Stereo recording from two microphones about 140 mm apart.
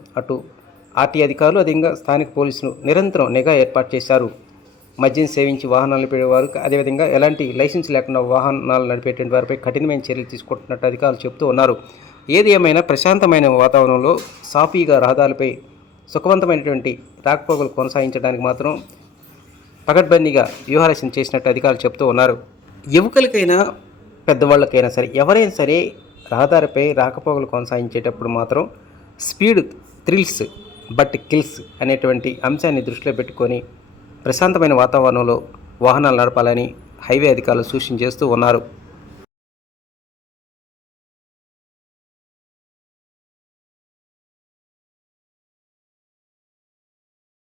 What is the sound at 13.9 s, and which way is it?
A man's voice, 45° left (ahead or behind).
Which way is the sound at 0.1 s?
35° left (ahead or behind).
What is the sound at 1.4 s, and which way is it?
A man's voice, 35° left (ahead or behind).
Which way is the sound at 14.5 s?
35° left (ahead or behind).